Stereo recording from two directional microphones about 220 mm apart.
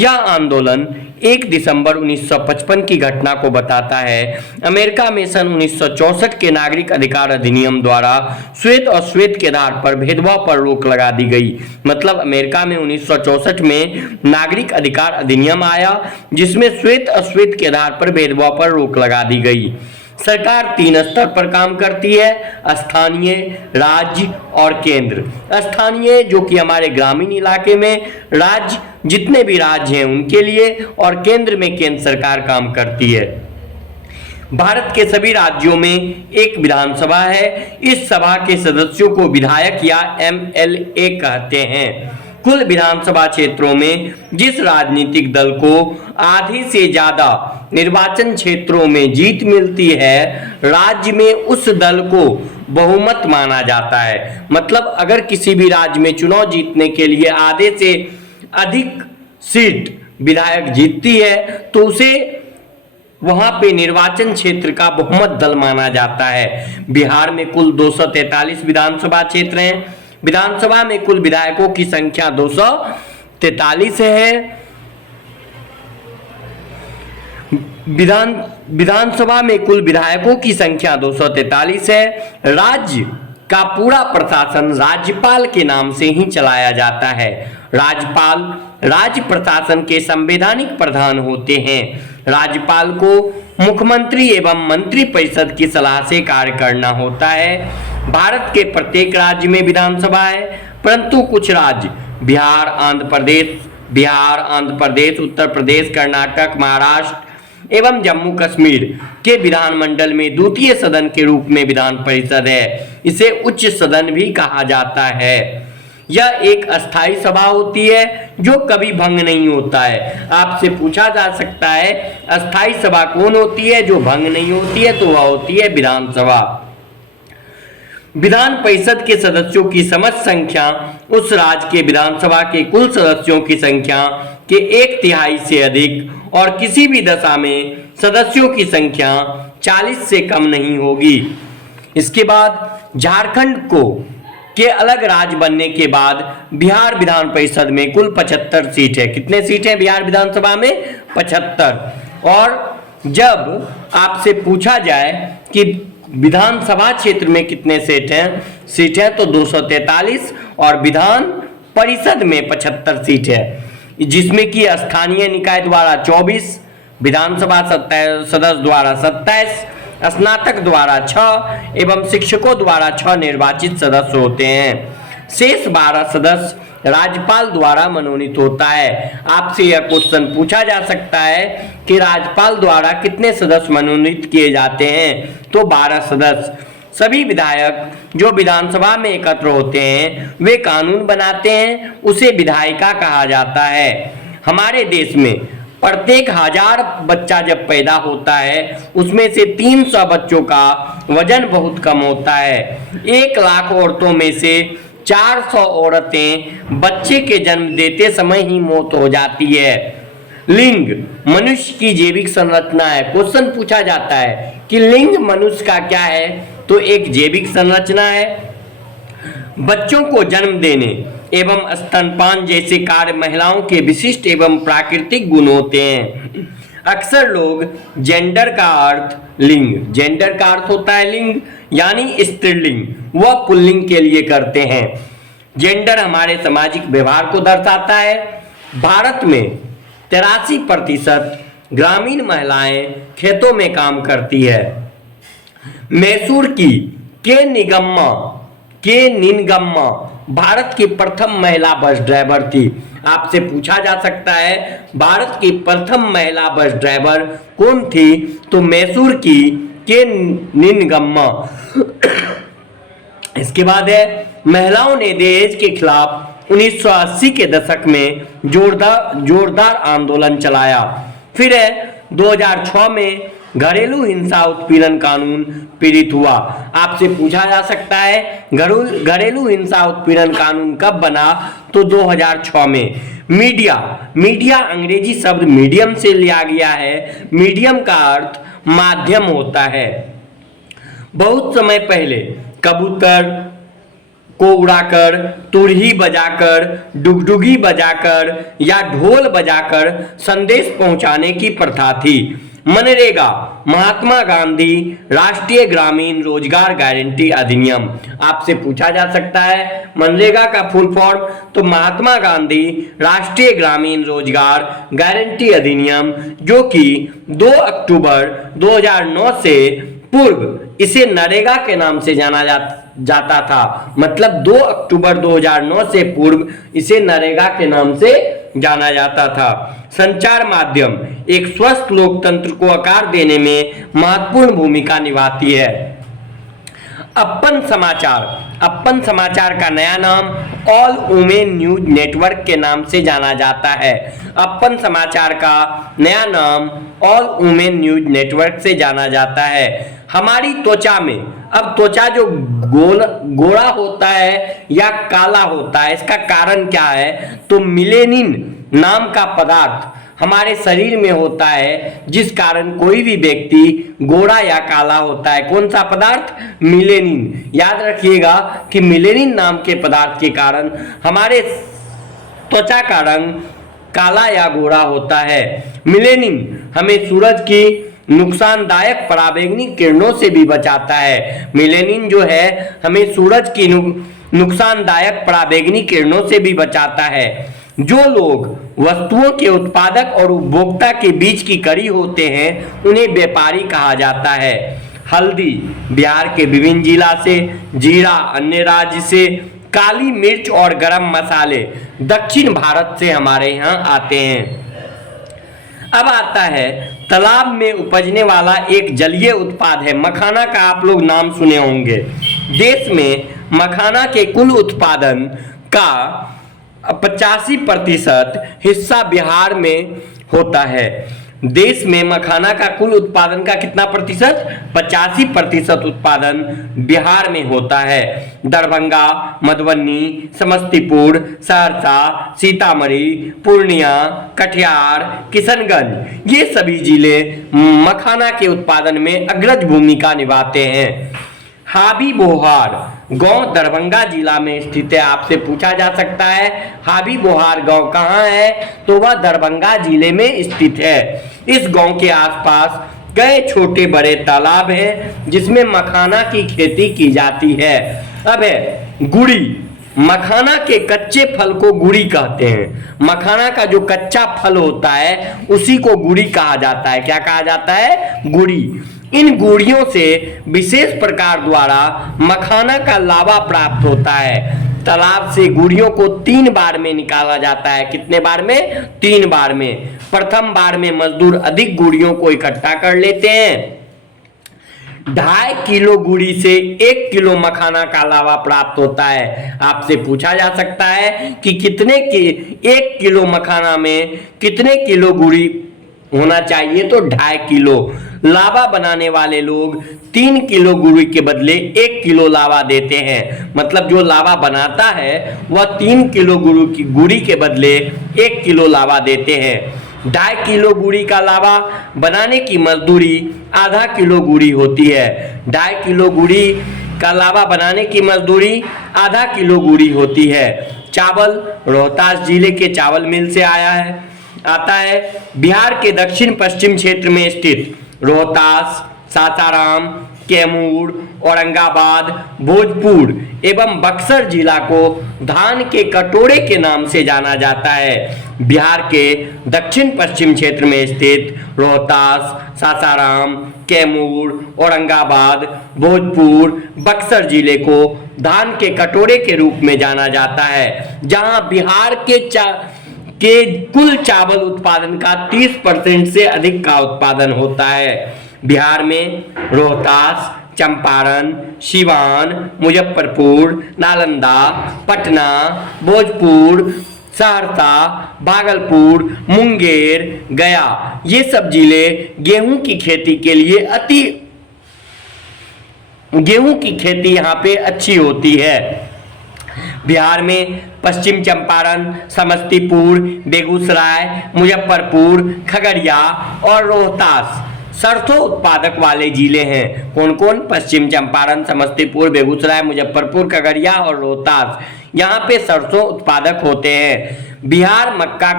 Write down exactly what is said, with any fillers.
यह आंदोलन एक दिसंबर उन्नीस सौ पचपन की घटना को बताता है। अमेरिका में सन उन्नीस सौ चौसठ के नागरिक अधिकार अधिनियम द्वारा श्वेत और श्वेत के आधार पर भेदभाव पर रोक लगा दी गई। मतलब अमेरिका में उन्नीस सौ चौसठ में नागरिक अधिकार अधिनियम आया जिसमें श्वेत और श्वेत के आधार पर भेदभाव पर रोक लगा दी गई। सरकार तीन स्तर पर काम करती है, स्थानीय, राज्य और केंद्र। स्थानीय जो कि हमारे ग्रामीण इलाके में, राज्य जितने भी राज्य हैं उनके लिए, और केंद्र में केंद्र सरकार काम करती है। भारत के सभी राज्यों में एक विधानसभा है। इस सभा के सदस्यों को विधायक या एम एल ए कहते हैं। कुल विधानसभा क्षेत्रों में जिस राजनीतिक दल को आधी से ज्यादा निर्वाचन क्षेत्रों में जीत मिलती है, राज्य में उस दल को बहुमत माना जाता है। मतलब अगर किसी भी राज्य में चुनाव जीतने के लिए आधे से अधिक सीट विधायक जीतती है तो उसे वहां पे निर्वाचन क्षेत्र का बहुमत दल माना जाता है। बिहार में कुल दो सौ तैंतालीस विधानसभा क्षेत्र हैं। विधानसभा में कुल विधायकों की संख्या दो सौ तैंतालीस है। विधान विधानसभा में कुल विधायकों की संख्या दो सौ तैंतालीस है। राज्य का पूरा प्रशासन राज्यपाल के नाम से ही चलाया जाता है। राज्यपाल राज्य प्रशासन के संवैधानिक प्रधान होते हैं। राज्यपाल को मुख्यमंत्री एवं मंत्री परिषद की सलाह से कार्य करना होता है। भारत के प्रत्येक राज्य में विधानसभा है, परंतु कुछ राज्य बिहार, आंध्र प्रदेश, बिहार, आंध्र प्रदेश, उत्तर प्रदेश, कर्नाटक, महाराष्ट्र एवं जम्मू कश्मीर के विधानमंडल में द्वितीय सदन के रूप में विधान परिषद है। इसे उच्च सदन भी कहा जाता है। यह एक अस्थायी सभा होती है जो कभी भंग नहीं होता है। आपसे पूछा जा सकता है अस्थायी सभा कौन होती है जो भंग नहीं होती है, तो वह होती है विधानसभा। विधान परिषद के सदस्यों की समस्त संख्या उस राज्य के विधानसभा के कुल सदस्यों की संख्या के एक तिहाई से अधिक और किसी भी दशा में सदस्यों की संख्या चालीस से कम नहीं होगी। इसके बाद झारखंड को के अलग राज्य बनने के बाद बिहार विधान परिषद में कुल पचहत्तर सीट है। कितने सीट हैं बिहार विधानसभा में? पचहत्तर। और जब आपसे पूछा जाए कि विधानसभा क्षेत्र में कितने सीट हैं सीट है तो दो सौ तैंतालीस और विधान परिषद में पचहत्तर सीट है, जिसमें कि स्थानीय निकाय द्वारा चौबीस, विधानसभा सदस्य द्वारा सत्ताईस, स्नातक द्वारा छह एवं शिक्षकों द्वारा छह निर्वाचित सदस्य होते हैं। शेष बारह सदस्य राज्यपाल द्वारा मनोनीत होता है। आपसे यह क्वेश्चन पूछा जा सकता है कि राज्यपाल द्वारा कितने सदस्य मनोनीत किए जाते हैं, तो बारह सदस्य। सभी विधायक जो विधानसभा में एकत्र होते हैं वे कानून बनाते हैं, उसे विधायिका कहा जाता है। हमारे देश में प्रत्येक हजार बच्चा जब पैदा होता है उसमें से तीन सौ बच्चों का वजन बहुत कम होता है। एक लाख औरतों में से चार सौ औरतें बच्चे के जन्म देते समय ही मौत हो जाती है। लिंग मनुष्य की जैविक संरचना है। क्वेश्चन पूछा जाता है कि लिंग मनुष्य का क्या है, तो एक जैविक संरचना है। बच्चों को जन्म देने एवं स्तनपान जैसे कार्य महिलाओं के विशिष्ट एवं प्राकृतिक गुण होते हैं। अक्सर लोग जेंडर का अर्थ लिंग, जेंडर का अर्थ होता है लिंग यानी स्त्रीलिंग व पुल्लिंग के लिए करते हैं। जेंडर हमारे सामाजिक व्यवहार को दर्शाता है। भारत में तिरासी प्रतिशत ग्रामीण महिलाएं खेतों में काम करती है। मैसूर की के निगम्मा के निनगम्मा भारत की प्रथम महिला बस ड्राइवर थी। आपसे पूछा जा सकता है भारत की प्रथम महिला बस ड्राइवर कौन थी, तो मैसूर की के निनगम्मा। इसके बाद है महिलाओं ने दहेज के खिलाफ उन्नीस सौ अस्सी के दशक में जोरदार जोरदार आंदोलन चलाया। फिर है दो हज़ार छह में घरेलू हिंसा उत्पीड़न कानून पीड़ित हुआ। आपसे पूछा जा सकता है घरेलू हिंसा उत्पीड़न कानून कब बना, तो दो हज़ार छह में। मीडिया मीडिया अंग्रेजी शब्द मीडियम से लिया गया है। मीडियम का अर्थ माध्यम होता है। बहुत समय पहले कबूतर को उड़ाकर, तुरही बजाकर, डुगडुगी बजाकर या ढोल बजाकर संदेश पहुंचाने की प्रथा थी। मनरेगा महात्मा गांधी राष्ट्रीय ग्रामीण रोजगार गारंटी अधिनियम। आपसे पूछा जा सकता है मनरेगा का फुल फॉर्म, तो महात्मा गांधी राष्ट्रीय ग्रामीण रोजगार गारंटी अधिनियम, जो कि दो अक्टूबर दो हज़ार नौ से पूर्व इसे नरेगा के नाम से जाना जाता जाता था। मतलब दो अक्टूबर दो हज़ार नौ से पूर्व इसे नरेगा के नाम से जाना जाता था। संचार माध्यम एक स्वस्थ लोकतंत्र को आकार देने में महत्वपूर्ण भूमिका निभाती है। अपन समाचार, अपन समाचार का नया नाम ऑल वुमेन न्यूज नेटवर्क के नाम से जाना जाता है। अपन समाचार का नया नाम ऑल वुमेन न्यूज नेटवर्क से जाना जाता है। हमारी त्वचा में, अब त्वचा जो गोल गोरा होता है या काला होता है, इसका कारण क्या है? तो मिलेनिन नाम का पदार्थ हमारे शरीर में होता है, जिस कारण कोई भी व्यक्ति गोरा या काला होता है। कौन सा पदार्थ? मिलेनिन। याद रखिएगा कि मिलेनिन नाम के पदार्थ के कारण हमारे त्वचा का रंग काला या गोरा होता है। मिलेनिन हमें सूरज की नुकसानदायक पराबैंगनी किरणों से भी बचाता है। मिलेनिन जो है हमें सूरज की नुकसानदायक पराबैंगनी किरणों से भी बचाता है। जो लोग वस्तुओं के उत्पादक और उपभोक्ता के बीच की कड़ी होते हैं उन्हें व्यापारी कहा जाता है। हल्दी बिहार के विभिन्न जिला से, जीरा अन्य राज्य से, काली मिर्च और गरम मसाले दक्षिण भारत से हमारे यहाँ आते हैं। अब आता है तालाब में उपजने वाला एक जलीय उत्पाद है मखाना का। आप लोग नाम सुने होंगे। देश में मखाना के कुल उत्पादन का पचासी प्रतिशत हिस्सा बिहार में होता है। देश में मखाना का कुल उत्पादन का कितना प्रतिशत? पचासी प्रतिशत उत्पादन बिहार में होता है। दरभंगा, मधुबनी, समस्तीपुर, सहरसा, सीतामढ़ी, पूर्णिया, कटिहार, किशनगंज ये सभी जिले मखाना के उत्पादन में अग्रज भूमिका निभाते हैं। हाबी बोहार गांव दरभंगा जिला में स्थित है। आपसे पूछा जा सकता है हाबी बोहार गांव कहाँ है? तो वह दरभंगा जिले में स्थित है। इस गांव के आसपास कई छोटे बड़े तालाब हैं जिसमें मखाना की खेती की जाती है। अब है गुड़ी। मखाना के कच्चे फल को गुड़ी कहते हैं। मखाना का जो कच्चा फल होता है उसी को गुड़ी कहा जाता है। क्या कहा जाता है? गुड़ी। इन गुड़ियों से विशेष प्रकार द्वारा मखाना का लावा प्राप्त होता है। तालाब से गुड़ियों को तीन बार में निकाला जाता है। कितने बार में? तीन बार में। प्रथम बार में मजदूर अधिक गुड़ियों को इकट्ठा कर लेते हैं। ढाई किलो गुड़ी से एक किलो मखाना का लावा प्राप्त होता है। आपसे पूछा जा सकता है कि कितने की एक किलो मखाना में कितने किलो गुड़ी होना चाहिए? तो ढाई किलो। लावा बनाने वाले लोग तीन किलो गुड़ी के बदले एक किलो लावा देते हैं। मतलब जो लावा बनाता है वह तीन किलो गुड़ी की गुड़ी के बदले एक किलो लावा देते हैं। ढाई किलो गुड़ी का लावा बनाने की मजदूरी आधा किलो गुड़ी होती है। ढाई किलो गुड़ी का लावा बनाने की मजदूरी आधा किलो गुड़ी होती है। चावल रोहतास जिले के चावल मिल से आया है आता है। बिहार के दक्षिण पश्चिम क्षेत्र में स्थित रोहतास, सासाराम, कैमूर, औरंगाबाद, भोजपुर एवं बक्सर जिला को धान के कटोरे के नाम से जाना जाता है। बिहार के दक्षिण पश्चिम क्षेत्र में स्थित रोहतास, सासाराम, कैमूर, औरंगाबाद, भोजपुर, बक्सर जिले को धान के कटोरे के रूप में जाना जाता है, जहां बिहार के चा के कुल चावल उत्पादन का तीस परसेंट से अधिक का उत्पादन होता है। बिहार में रोहतास, चंपारण, सिवान, मुजफ्फरपुर, नालंदा, पटना, भोजपुर, सहरसा, भागलपुर, मुंगेर, गया ये सब जिले गेहूं की खेती के लिए अति गेहूं की खेती यहाँ पे अच्छी होती है। बिहार में पश्चिम चंपारण, समस्तीपुर, बेगूसराय, मुजफ्फरपुर, खगड़िया और रोहतास सरसों उत्पादक वाले जिले हैं। कौन कौन? पश्चिम चंपारण, समस्तीपुर, बेगूसराय, मुजफ्फरपुर, खगड़िया और रोहतास। यहाँ पे सरसों उत्पादक होते हैं। बिहार मक्का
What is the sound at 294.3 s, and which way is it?
A man's voice, 40° left (ahead or behind).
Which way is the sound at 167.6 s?
50° left (ahead or behind).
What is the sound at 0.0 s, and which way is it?
A man's voice, 45° left (ahead or behind).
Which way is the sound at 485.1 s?
45° left (ahead or behind).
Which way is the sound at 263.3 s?
45° left (ahead or behind).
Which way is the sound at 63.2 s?
45° left (ahead or behind).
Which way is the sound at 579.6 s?
50° left (ahead or behind).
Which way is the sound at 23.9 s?
45° left (ahead or behind).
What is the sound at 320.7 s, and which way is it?
A man's voice, 45° left (ahead or behind).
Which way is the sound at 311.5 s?
50° left (ahead or behind).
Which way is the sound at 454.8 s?
45° left (ahead or behind).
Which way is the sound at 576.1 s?
45° left (ahead or behind).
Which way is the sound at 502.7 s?
45° left (ahead or behind).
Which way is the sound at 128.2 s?
45° left (ahead or behind).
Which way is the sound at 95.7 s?
50° left (ahead or behind).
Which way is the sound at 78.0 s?
50° left (ahead or behind).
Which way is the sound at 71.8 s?
50° left (ahead or behind).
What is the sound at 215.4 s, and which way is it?
A man's voice, 50° left (ahead or behind).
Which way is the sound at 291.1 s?
50° left (ahead or behind).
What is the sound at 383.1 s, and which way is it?
A man's voice, 50° left (ahead or behind).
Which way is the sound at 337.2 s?
50° left (ahead or behind).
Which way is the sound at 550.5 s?
50° left (ahead or behind).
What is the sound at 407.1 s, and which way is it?
A man's voice, 45° left (ahead or behind).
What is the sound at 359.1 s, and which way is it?
A man's voice, 50° left (ahead or behind).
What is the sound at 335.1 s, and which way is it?
Speech, 45° left (ahead or behind).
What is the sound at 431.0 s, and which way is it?
A man's voice, 45° left (ahead or behind).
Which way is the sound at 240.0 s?
50° left (ahead or behind).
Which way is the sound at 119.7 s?
50° left (ahead or behind).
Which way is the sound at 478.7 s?
45° left (ahead or behind).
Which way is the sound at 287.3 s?
50° left (ahead or behind).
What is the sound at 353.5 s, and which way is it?
Speech, 45° left (ahead or behind).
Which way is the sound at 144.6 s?
45° left (ahead or behind).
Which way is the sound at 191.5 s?
45° left (ahead or behind).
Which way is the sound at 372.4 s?
40° left (ahead or behind).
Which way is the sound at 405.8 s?
50° left (ahead or behind).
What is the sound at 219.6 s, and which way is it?
A man's voice, 45° left (ahead or behind).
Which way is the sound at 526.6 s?
50° left (ahead or behind).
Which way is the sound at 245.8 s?
50° left (ahead or behind).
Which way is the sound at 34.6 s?
45° left (ahead or behind).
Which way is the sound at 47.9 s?
45° left (ahead or behind).